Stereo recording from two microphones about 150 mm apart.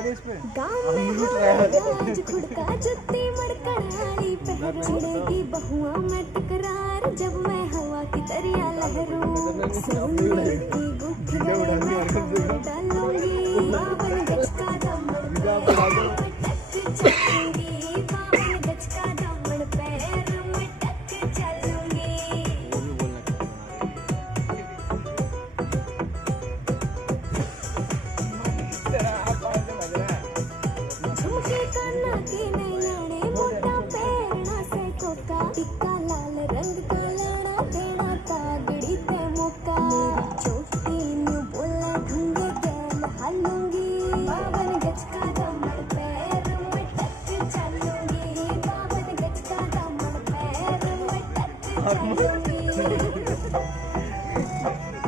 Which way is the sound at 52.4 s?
25° right (ahead or behind).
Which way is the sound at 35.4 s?
30° right (ahead or behind).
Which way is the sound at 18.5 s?
35° right (ahead or behind).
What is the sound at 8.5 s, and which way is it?
Music, 35° right (ahead or behind).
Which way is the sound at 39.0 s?
30° right (ahead or behind).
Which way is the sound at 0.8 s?
30° right (ahead or behind).